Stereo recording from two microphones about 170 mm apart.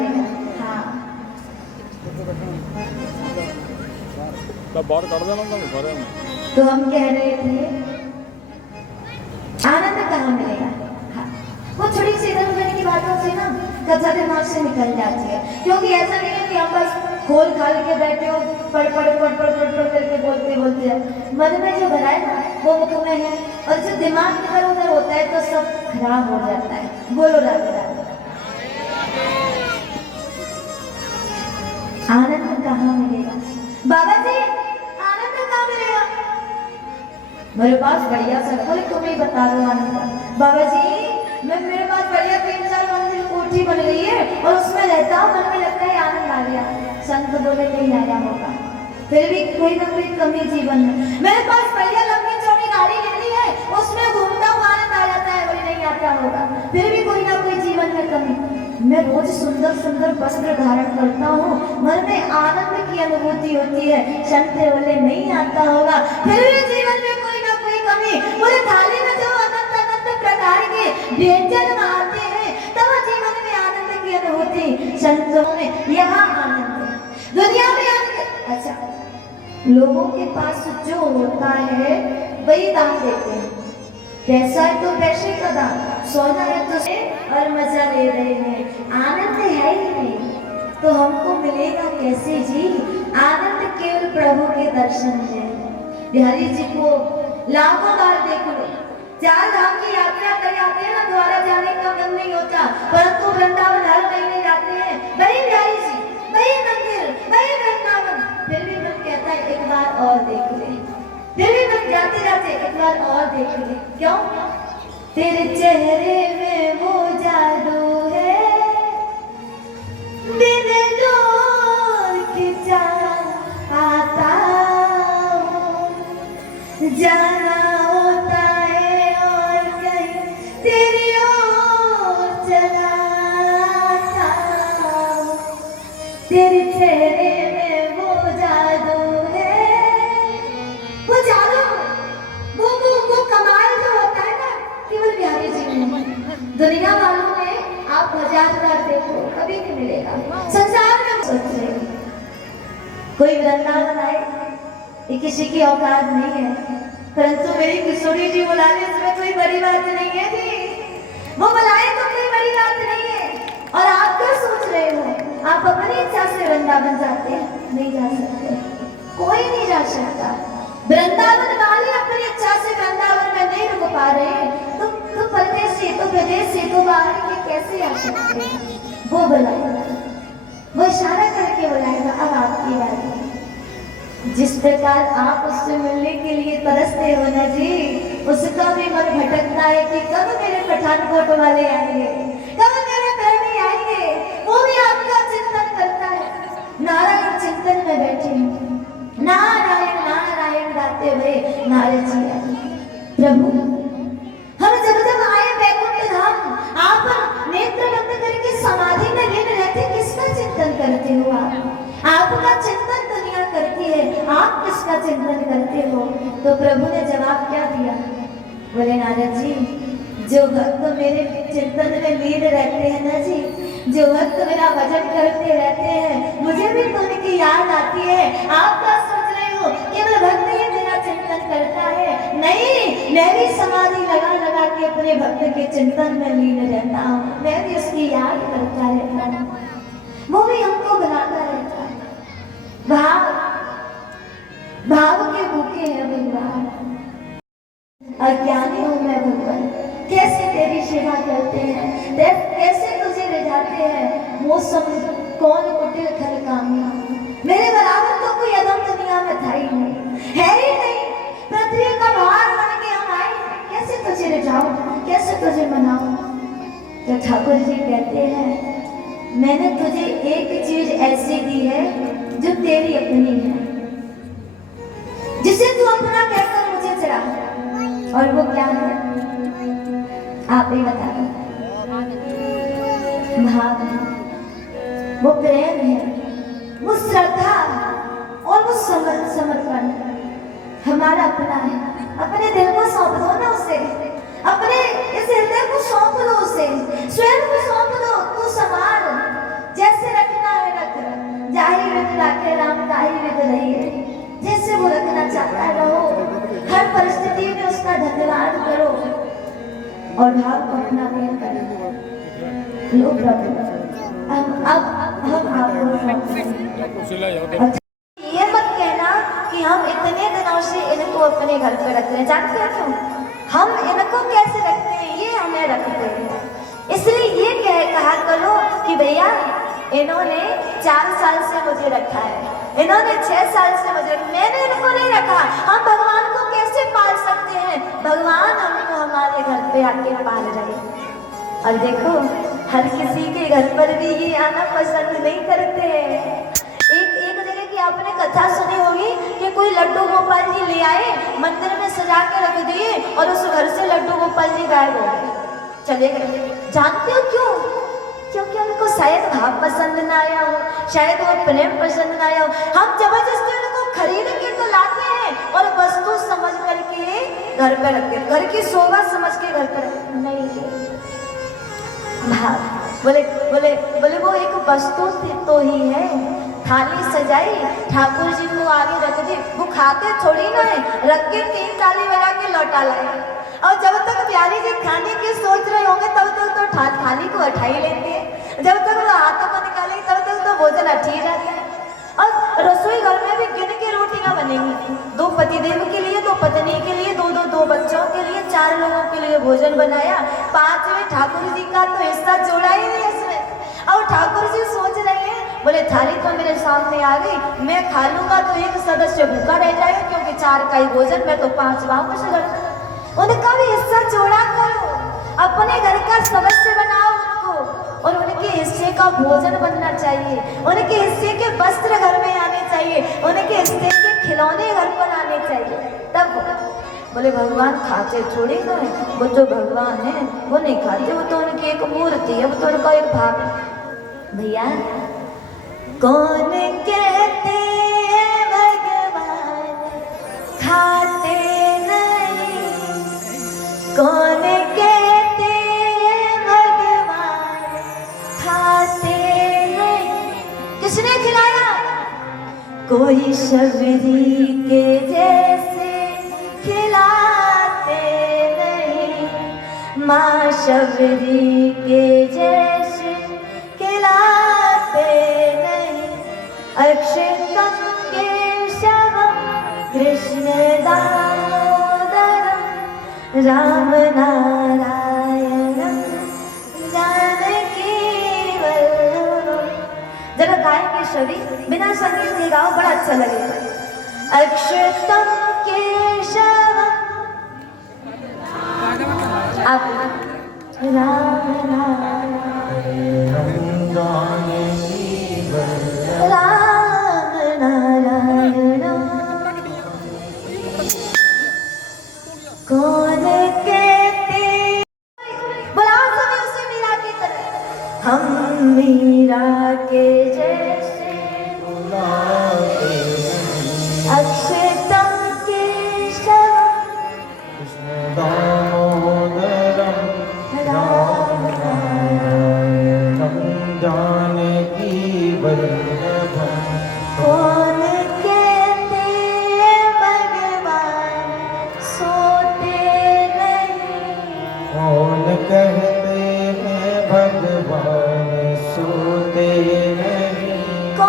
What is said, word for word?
तो बाहर कर देना था सारे में। तो हम कह रहे थे आनंद कहाँ मिलेगा? हाँ। वो थोड़ी सी इधर उधर की बातों से ना कथा दिमाग से निकल जाती है, क्योंकि ऐसा नहीं है कि हम बस खोल खाल के बैठे हो पढ़ पढ़ पढ़ पढ़ पढ़ पढ़ करके बोलते बोलते हैं। मन में जो भरा है ना वो मुख में है, और जो दिमाग इधर उधर होता है तो सब खराब हो जाता है। बोलो राधे राधे। आनंद कहाँ मिलेगा बाबा जी? आनंद कहाँ मिलेगा? मेरे पास बढ़िया सर, बोले तुम ही बता दो आनंद। बाबा जी मैं मेरे पास बढ़िया तीन चार मंजिल कोठी बन गई है और उसमें रहता हूँ, मन में लगता है आनंद आ गया। संत बोले नहीं आया होगा, फिर भी कोई ना कोई कमी जीवन में। मेरे पास बढ़िया लंबी चौड़ी गाड़ी ले ली है, उसमें घूमता हूँ, आनंद आ जाता है। बोले नहीं आता होगा, फिर भी कोई ना कोई जीवन में कमी। मैं रोज सुंदर सुंदर वस्त्र धारण करता हूँ, मन में आनंद की अनुभूति होती है। संत बोले नहीं आता होगा, फिर भी जीवन में कोई ना कोई कमी। बोले थाली में जो अनंत अनंत प्रकार के व्यंजन आते हैं तब जीवन में आनंद की अनुभूति। संतों में यहाँ आनंद है, दुनिया में आनंद। अच्छा, लोगों के पास जो होता है वही दान देते हैं। पैसा है तो पैसे का दान, सोना है तो से और मजा ले रहे हैं। आनंद है ही नहीं तो हमको मिलेगा कैसे जी? आनंद केवल प्रभु के दर्शन है। बिहारी जी को लाखों बार देख लो, चार धाम की यात्रा कर जाते हैं ना, द्वारा जाने का मन नहीं होता, परंतु वृंदावन हर महीने जाते हैं। वही बिहारी जी, वही मंदिर, वही वृंदावन, फिर भी मन कहता है एक बार और देख ले। फिर भी मन जाते जाते एक बार और देख ले। क्यों? तेरे चेहरे में वो जादू है, बिन डोर खिंचा आता जाना होता है और कहीं तेरी ओर चलाता। तेरे चेहरे में वो जादू है, वो जादू वो वो वो कमाल जो होता है ना केवल बिहारी जी में। दुनिया वालों में आप हजार बार देखो कभी नहीं मिलेगा। संसार में सोच रहे कोई वृंदावन आए, ये किसी की औकात नहीं है, परंतु मेरी किशोरी जी बुलाने इसमें कोई बड़ी बात नहीं है जी। वो बुलाए तो कोई बड़ी बात नहीं है। और आप क्या सोच रहे हो? आप अपनी इच्छा से वृंदावन जाते हैं? नहीं जा सकते, कोई नहीं जा सकता। वृंदावन वाले अपनी इच्छा से वृंदावन में नहीं रुक पा रहे, तो तो परदेसी तो विदेशी तो बाहर के कैसे आ सकते हैं? वो बुलाएगा, वो इशारा करके बुलाएगा अब आपकी बारी। जिस प्रकार आप उससे मिलने के लिए तरसते हो ना जी, उसका भी मन भटकता है कि कब मेरे पठानकोट वाले आएंगे, कब मेरे प्रेमी आएंगे। वो भी आपका चिंतन करता है। नारायण चिंतन में बैठे हैं, नारायण नारायण गाते हुए नारद जी आए। प्रभु हम जब जब आए वैकुंठ धाम, आप नेत्र बंद करके समाधि में लीन रहते, किसका चिंतन करते हो आप? आपका चिंतन दुनिया करती है, आप किसका चिंतन करते हो? तो प्रभु ने जवाब क्या दिया? बोले नारद जी, जो भक्त मेरे चिंतन में लीन रहते हैं ना जी, जो भक्त मेरा भजन करते रहते हैं, मुझे भी तो उनकी याद आती है। आप क्या सोच रहे हो केवल भक्त ही मेरा चिंतन करता है? नहीं, मैं भी समाधि लगा लगा के अपने भक्त के चिंतन में लीन रहता हूँ, मैं भी उसकी याद करता रहता हूँ, वो भी हमको बनाता रहता है। भाव भाव के भूखे हैं भगवान, अज्ञानी हूँ मैं भगवान। कैसे तेरी सेवा करते हैं, कैसे तुझे रिझाते हैं। मौसम कौन कुटिल खल कामी, मेरे बराबर तो कोई अदम दुनिया में था ही नहीं, है ही नहीं। पृथ्वी का भार बन के हम आए, कैसे तुझे रिझाऊं, कैसे तुझे मनाऊं? तो ठाकुर जी कहते हैं मैंने तुझे एक चीज ऐसी दी है जो तेरी अपनी है। जिसे तू अपना कहकर मुझे चढ़ा, और वो क्या है आप ही बता दो। भाव है, वो प्रेम है, वो श्रद्धा और वो समर्पण हमारा अपना है। अपने दिल को सौंप दो ना उसे, अपने इस हृदय को सौंप दो उसे, स्वयं को सौंप दो। तू संभाल, जैसे रखना है रख, जाहिर रख राखे राम ताही विद रही है। जैसे वो रखना चाहता है रहो, हर परिस्थिति में उसका धन्यवाद करो और भाव को अपना मेल करो। लो प्रभु, हम अब हम आपको ये मत कहना कि हम इतने दिनों से इनको अपने घर पे रख रहे हैं। जानते हैं क्यों? हम इनको कैसे रखते हैं, ये हमें रखते हैं। इसलिए ये कह कहा करो कि भैया इन्होंने चार साल से मुझे रखा है, इन्होंने छह साल से मुझे, मैंने इनको नहीं रखा। हम भगवान को कैसे पाल सकते हैं? भगवान हमको हमारे घर पे आके पाल रहे। और देखो हर किसी के घर पर भी ये आना पसंद नहीं करते हैं। एक एक जगह की आपने कथा सुनी होगी कि कोई लड्डू गोपाल जी ले आए, मंदिर में सजा के रख दिए और उस घर से लड्डू गोपाल जी गायब हो गए, चले गए। जानते हो क्यों? क्योंकि उनको शायद भाव पसंद ना आया हो, शायद वो प्रेम पसंद ना आया हो। हम जबरदस्ती उनको खरीद के तो लाते हैं और वस्तु समझ करके घर पर रखते, घर की शोभा समझ के घर पर नहीं। भाव बोले बोले बोले वो एक वस्तु तो ही है। थाली सजाई, ठाकुर जी को आगे रख दी, वो खाते थोड़ी ना है, रख के तीन ताली बजा के लौटा लाए। और जब तक बिहारी जी खाने की सोच रहे होंगे तब तक तो था, थाली को उठाई लेंगे। जब तक वो हाथों को निकालेंगे तब तक तो भोजन हटी जाता है। और रसोई घर में भी गिन के रोटियां बनेंगी, दो पतिदेव के लिए, दो पत्नी के लिए, दो दो दो बच्चों के लिए, चार लोगों के लिए भोजन बनाया। पांचवें ठाकुर जी का तो हिस्सा जोड़ा ही नहीं इसमें। और ठाकुर जी सोच रहे हैं, बोले थाली तो मेरे सामने आ गई, मैं खा लूंगा तो एक सदस्य भूखा रह जाएगा, क्योंकि चार का ही भोजन मैं तो पांच बाहों से करता। उनका भी हिस्सा जोड़ा करो, अपने घर का सदस्य बनाओ उनको, और उनके हिस्से का भोजन बनना चाहिए, उनके हिस्से के वस्त्र घर में आने चाहिए, उनके हिस्से के खिलौने घर पर आने चाहिए। तब बोले भगवान खाते थोड़ी ना है, वो तो भगवान है, वो नहीं खाते, वो तो उनकी एक मूर्ति है, वो तो उनका एक भाव है। भैया कौन कहते हैं भगवान खाते नहीं, कौन कहते हैं भगवान खाते नहीं, किसने खिलाया? कोई शबरी के जैसे खिलाते नहीं, माँ शबरी के जैसे खिलाते नहीं, अक्षतम केशवम कृष्ण दामोदरम राम नारायणम जानकी वल्लभम। जरा गाएंगे सभी, बिना संगीत के गाओ, बड़ा अच्छा लगेगा। अक्षतम केशवम आप राम नारायण राम नारायण। कौन कहते बुलाओ सभी उसे मीरा की तरह, हम मीरा के जैसे बुलाते अक्षतम केशवम कृष्ण दामोदरम राम नारायणम जानकी वल्लभम। कौन कहते भगवान सोते नहीं, कौन कहते हैं भगवान सोते नहीं।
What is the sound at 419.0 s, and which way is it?
A woman's voice, 20° left (ahead or behind).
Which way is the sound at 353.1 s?
20° left (ahead or behind).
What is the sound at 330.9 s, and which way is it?
A woman's voice, 20° left (ahead or behind).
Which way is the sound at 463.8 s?
20° left (ahead or behind).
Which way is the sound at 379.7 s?
20° left (ahead or behind).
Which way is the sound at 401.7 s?
20° left (ahead or behind).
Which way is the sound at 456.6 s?
20° left (ahead or behind).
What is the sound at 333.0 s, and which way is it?
A woman's voice, 20° left (ahead or behind).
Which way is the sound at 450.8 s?
20° left (ahead or behind).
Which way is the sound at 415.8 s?
20° left (ahead or behind).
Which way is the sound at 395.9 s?
20° left (ahead or behind).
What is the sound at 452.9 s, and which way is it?
Music, 20° left (ahead or behind).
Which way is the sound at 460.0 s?
20° left (ahead or behind).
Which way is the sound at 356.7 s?
25° left (ahead or behind).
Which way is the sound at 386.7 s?
20° left (ahead or behind).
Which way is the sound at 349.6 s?
20° left (ahead or behind).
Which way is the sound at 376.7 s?
20° left (ahead or behind).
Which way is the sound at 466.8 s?
20° left (ahead or behind).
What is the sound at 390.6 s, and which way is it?
A woman's voice, 20° left (ahead or behind).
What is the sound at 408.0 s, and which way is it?
A woman's voice, 20° left (ahead or behind).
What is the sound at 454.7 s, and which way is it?
Music, 20° left (ahead or behind).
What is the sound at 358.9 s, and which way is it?
A man's voice, 20° left (ahead or behind).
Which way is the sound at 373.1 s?
25° left (ahead or behind).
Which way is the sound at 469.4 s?
20° left (ahead or behind).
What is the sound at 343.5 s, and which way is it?
A woman's voice, 20° left (ahead or behind).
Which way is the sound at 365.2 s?
25° left (ahead or behind).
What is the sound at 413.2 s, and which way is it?
A woman's voice, 20° left (ahead or behind).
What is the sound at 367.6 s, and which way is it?
A man's voice, 20° left (ahead or behind).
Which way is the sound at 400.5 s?
20° left (ahead or behind).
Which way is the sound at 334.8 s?
20° left (ahead or behind).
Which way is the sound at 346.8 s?
75° right (ahead or behind).